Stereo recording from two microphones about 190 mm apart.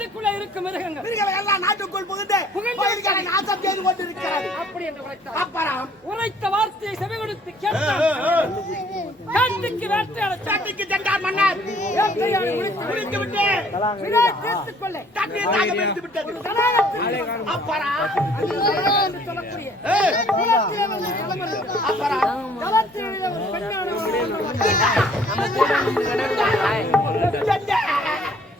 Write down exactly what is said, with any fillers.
இருக்கும் மிருகங்கள் மிருகங்கள் எல்லாம் நாட்டுக்குள் புகுந்து கோயில்களை நாசம் செய்து கொண்டிருக்கிறது. அப்படி என்று உரைத்தார். அப்புறம் உரைத்த வார்த்தையை செவி கொடுத்து கேட்டார். காட்டுக்கு வேட்டையாட காட்டுக்கு சென்றார் மன்னர். வேட்டையாடி முடித்து விட்டு விராட் எடுத்துக் கொள்ள தண்ணீர் தாகம் எடுத்து விட்டது. அப்புறம் என்று சொல்லக்கூடிய அப்புறம் ஜலத்திலே ஒரு பெண்ணான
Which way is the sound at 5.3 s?
15° left (ahead or behind).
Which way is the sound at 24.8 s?
Centre (ahead or behind).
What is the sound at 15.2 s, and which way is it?
A man's voice, 5° right (ahead or behind).